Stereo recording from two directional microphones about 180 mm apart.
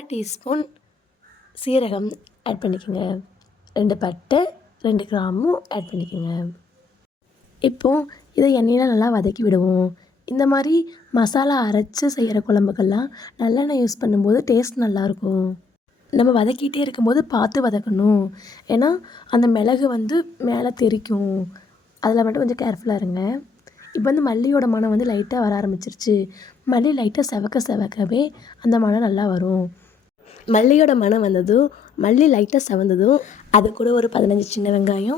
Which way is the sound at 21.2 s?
10° left (ahead or behind).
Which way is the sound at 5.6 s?
25° left (ahead or behind).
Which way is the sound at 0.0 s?
35° left (ahead or behind).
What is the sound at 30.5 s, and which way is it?
A woman's voice, 40° left (ahead or behind).